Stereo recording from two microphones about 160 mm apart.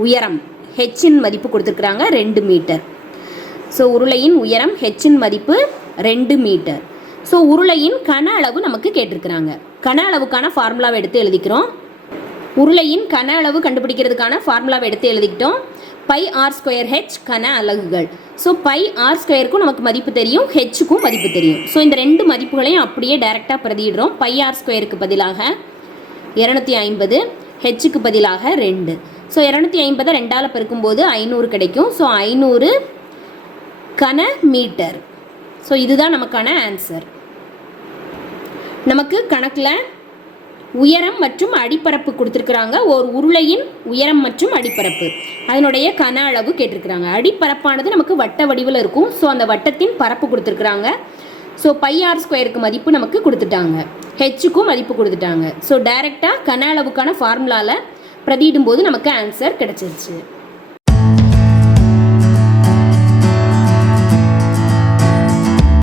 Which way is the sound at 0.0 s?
20° left (ahead or behind).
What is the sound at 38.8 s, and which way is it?
A woman's voice, 35° left (ahead or behind).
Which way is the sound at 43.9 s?
35° left (ahead or behind).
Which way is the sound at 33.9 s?
25° left (ahead or behind).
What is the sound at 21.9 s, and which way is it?
A woman's voice, 25° left (ahead or behind).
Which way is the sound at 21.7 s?
25° left (ahead or behind).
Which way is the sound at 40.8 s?
35° left (ahead or behind).